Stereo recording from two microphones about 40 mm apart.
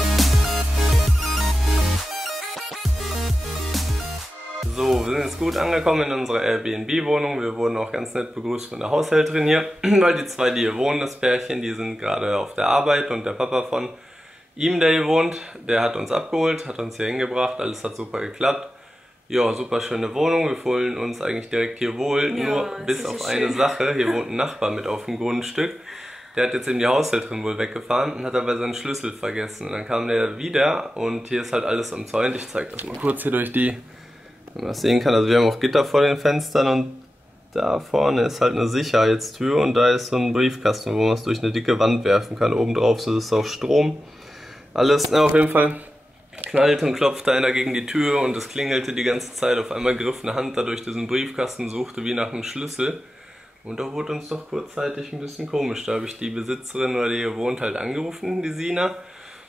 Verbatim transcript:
So, wir sind jetzt gut angekommen in unserer Airbnb-Wohnung. Wir wurden auch ganz nett begrüßt von der Haushälterin hier, weil die zwei, die hier wohnen, das Pärchen, die sind gerade auf der Arbeit und der Papa von ihm, der hier wohnt, der hat uns abgeholt, hat uns hier hingebracht, alles hat super geklappt. Ja, super schöne Wohnung, wir fühlen uns eigentlich direkt hier wohl, ja, nur bis auf eine schön. Sache, hier wohnt ein Nachbar mit auf dem Grundstück. Der hat jetzt eben die Haushälterin wohl weggefahren und hat dabei seinen Schlüssel vergessen. Und dann kam der wieder und hier ist halt alles umzäunt. Ich zeige das mal kurz hier durch die... Wenn man das sehen kann, also wir haben auch Gitter vor den Fenstern und da vorne ist halt eine Sicherheitstür und da ist so ein Briefkasten, wo man es durch eine dicke Wand werfen kann. Oben drauf ist es auch Strom. Alles, na, auf jeden Fall knallt und klopfte einer gegen die Tür und es klingelte die ganze Zeit. Auf einmal griff eine Hand da durch diesen Briefkasten, suchte wie nach einem Schlüssel. Und da wurde uns doch kurzzeitig ein bisschen komisch. Da habe ich die Besitzerin, oder die hier wohnt, halt angerufen, die Sina.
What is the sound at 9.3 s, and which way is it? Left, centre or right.
Speech, centre.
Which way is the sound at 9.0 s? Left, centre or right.
Centre.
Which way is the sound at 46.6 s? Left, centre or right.
Centre.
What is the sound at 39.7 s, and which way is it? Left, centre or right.
Speech, centre.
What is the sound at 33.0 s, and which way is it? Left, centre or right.
Speech, right.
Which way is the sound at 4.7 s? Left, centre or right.
Centre.